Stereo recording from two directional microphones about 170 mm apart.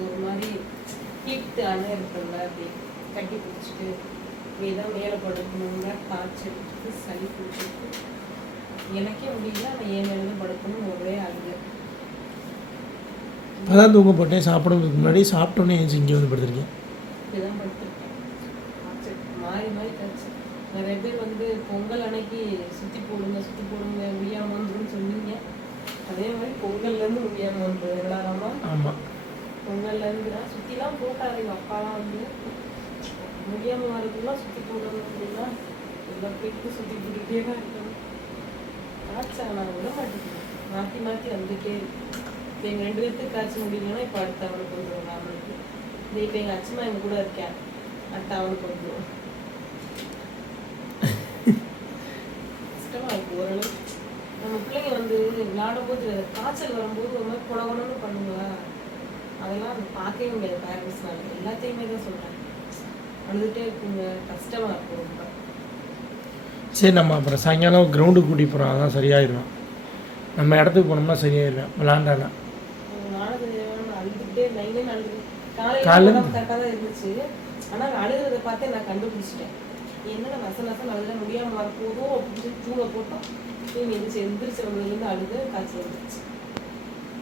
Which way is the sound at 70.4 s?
10° left (ahead or behind).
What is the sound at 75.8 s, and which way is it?
Speech, 15° left (ahead or behind).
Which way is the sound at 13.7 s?
25° left (ahead or behind).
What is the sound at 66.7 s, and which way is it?
Speech, 10° left (ahead or behind).